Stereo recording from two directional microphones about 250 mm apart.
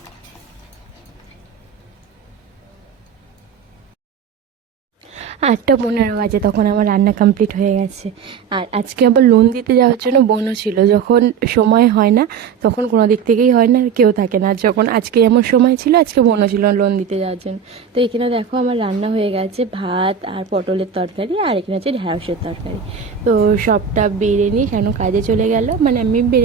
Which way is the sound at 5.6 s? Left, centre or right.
Right.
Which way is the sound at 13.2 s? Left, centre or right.
Right.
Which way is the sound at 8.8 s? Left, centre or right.
Right.